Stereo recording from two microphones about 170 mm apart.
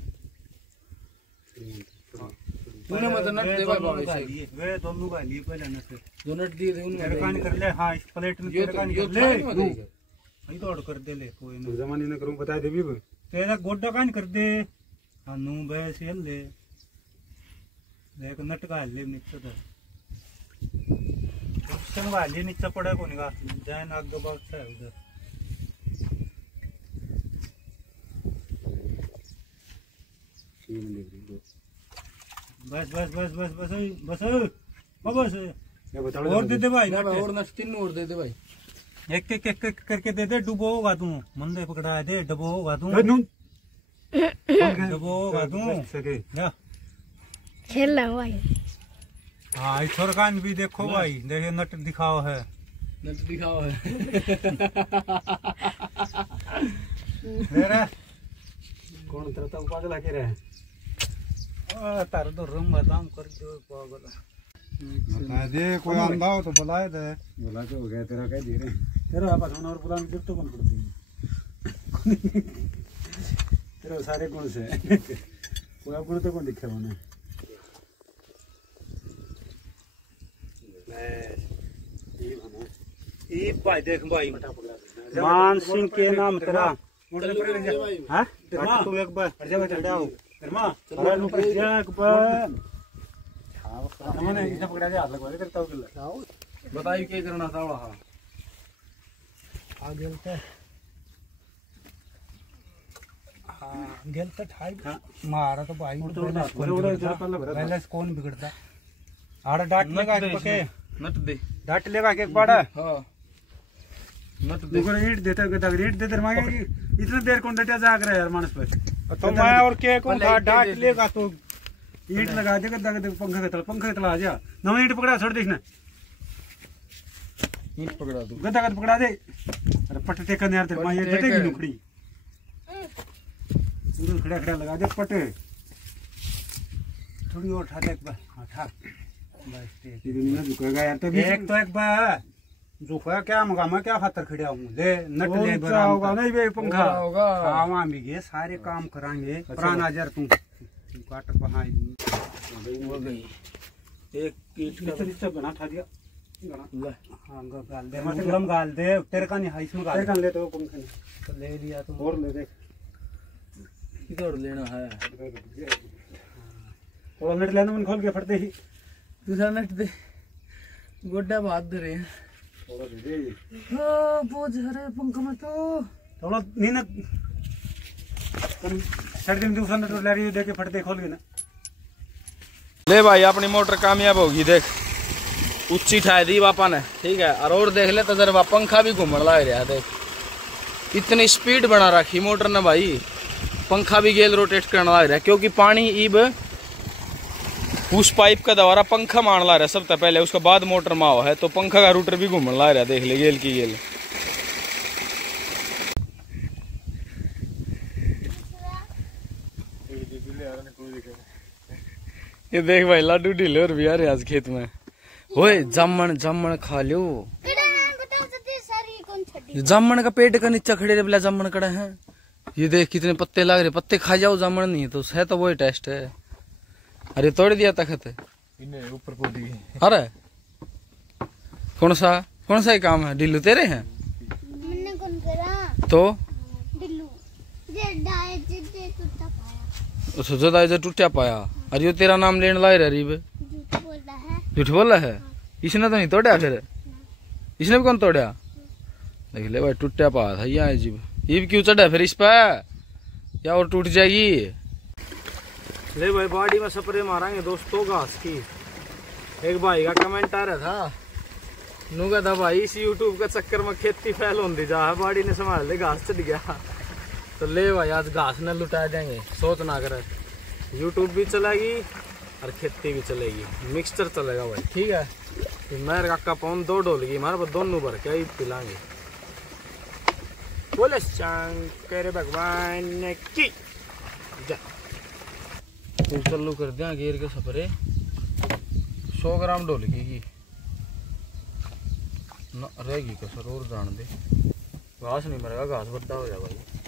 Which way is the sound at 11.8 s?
10° left (ahead or behind).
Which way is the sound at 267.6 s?
5° right (ahead or behind).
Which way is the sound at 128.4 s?
Centre (ahead or behind).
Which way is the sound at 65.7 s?
20° right (ahead or behind).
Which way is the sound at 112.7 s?
30° left (ahead or behind).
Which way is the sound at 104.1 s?
60° right (ahead or behind).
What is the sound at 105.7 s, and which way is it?
Speech, 10° right (ahead or behind).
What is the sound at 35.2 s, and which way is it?
Speech, 40° left (ahead or behind).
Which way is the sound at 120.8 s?
40° left (ahead or behind).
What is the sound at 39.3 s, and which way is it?
Speech, centre (ahead or behind).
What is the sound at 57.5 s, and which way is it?
Speech, 30° left (ahead or behind).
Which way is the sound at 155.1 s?
15° left (ahead or behind).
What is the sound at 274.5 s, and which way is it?
Speech, 20° right (ahead or behind).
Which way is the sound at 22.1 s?
15° right (ahead or behind).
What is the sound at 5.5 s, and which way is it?
Speech, 65° right (ahead or behind).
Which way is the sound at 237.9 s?
20° right (ahead or behind).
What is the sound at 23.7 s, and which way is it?
Speech, 45° left (ahead or behind).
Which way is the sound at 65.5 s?
40° right (ahead or behind).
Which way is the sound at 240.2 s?
Centre (ahead or behind).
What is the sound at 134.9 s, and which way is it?
Speech, centre (ahead or behind).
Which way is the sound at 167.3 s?
10° left (ahead or behind).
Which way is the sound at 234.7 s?
45° right (ahead or behind).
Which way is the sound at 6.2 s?
60° right (ahead or behind).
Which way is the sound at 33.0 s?
40° left (ahead or behind).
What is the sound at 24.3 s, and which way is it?
Speech, 55° left (ahead or behind).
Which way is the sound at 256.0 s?
5° left (ahead or behind).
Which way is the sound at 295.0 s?
5° left (ahead or behind).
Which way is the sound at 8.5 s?
50° right (ahead or behind).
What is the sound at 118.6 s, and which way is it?
Speech, 30° right (ahead or behind).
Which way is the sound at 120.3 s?
25° left (ahead or behind).